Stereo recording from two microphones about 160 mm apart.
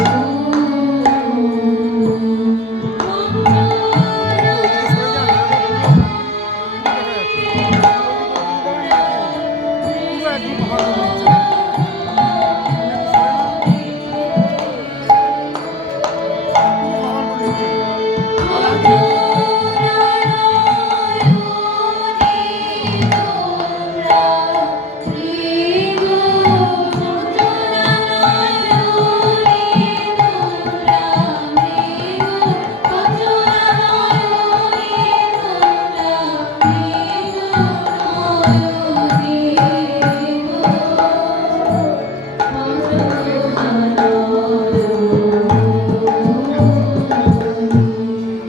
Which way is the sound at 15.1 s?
25° right (ahead or behind).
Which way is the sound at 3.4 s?
35° right (ahead or behind).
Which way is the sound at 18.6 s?
40° right (ahead or behind).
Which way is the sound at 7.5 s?
40° right (ahead or behind).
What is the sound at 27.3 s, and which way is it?
Music, 45° right (ahead or behind).